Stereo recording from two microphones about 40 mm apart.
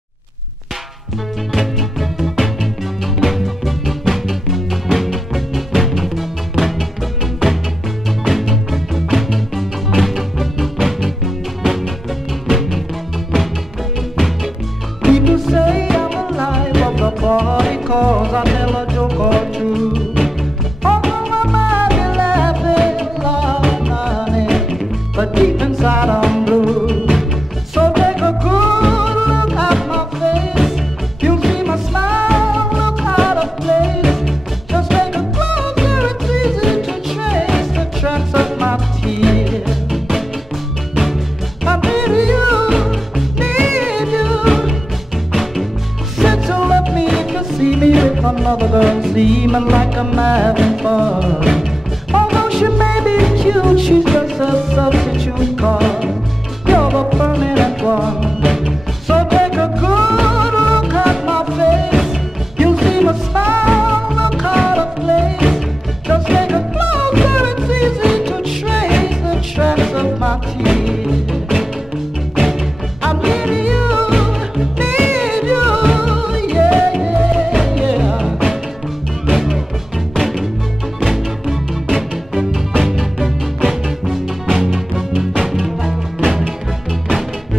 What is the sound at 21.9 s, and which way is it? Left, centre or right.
Music, centre.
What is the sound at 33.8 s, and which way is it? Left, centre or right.
Music, centre.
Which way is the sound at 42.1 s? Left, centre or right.
Centre.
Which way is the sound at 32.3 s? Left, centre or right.
Centre.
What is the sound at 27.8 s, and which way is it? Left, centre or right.
Music, centre.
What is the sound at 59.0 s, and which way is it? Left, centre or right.
Music, centre.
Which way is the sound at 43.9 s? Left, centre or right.
Centre.